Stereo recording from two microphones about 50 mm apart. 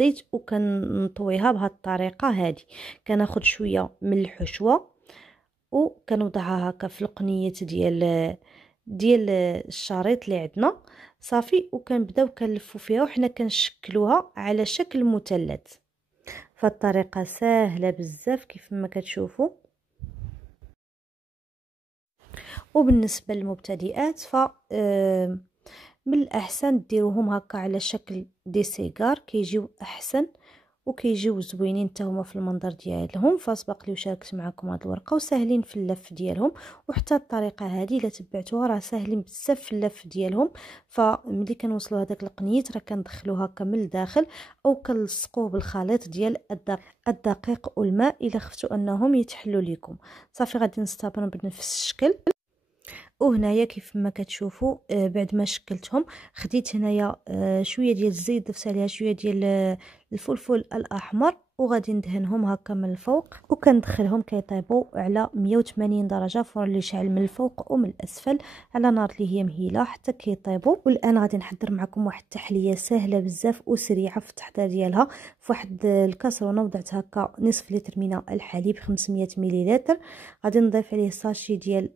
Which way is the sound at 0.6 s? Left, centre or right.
Left.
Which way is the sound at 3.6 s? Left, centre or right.
Centre.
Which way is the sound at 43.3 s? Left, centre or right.
Left.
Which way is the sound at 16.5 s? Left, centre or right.
Right.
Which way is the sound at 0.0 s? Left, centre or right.
Left.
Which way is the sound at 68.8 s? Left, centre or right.
Centre.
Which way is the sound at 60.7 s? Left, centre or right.
Centre.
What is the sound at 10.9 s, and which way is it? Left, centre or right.
Speech, centre.